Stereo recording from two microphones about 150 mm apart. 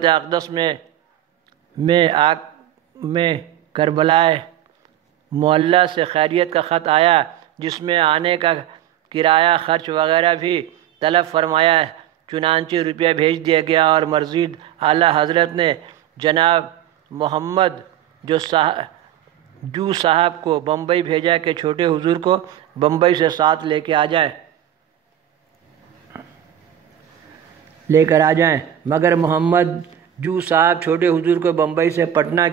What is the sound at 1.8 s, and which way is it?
Speech, 30° right (ahead or behind).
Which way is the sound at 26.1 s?
15° right (ahead or behind).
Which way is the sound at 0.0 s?
30° right (ahead or behind).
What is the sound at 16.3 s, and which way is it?
A man's voice, 35° right (ahead or behind).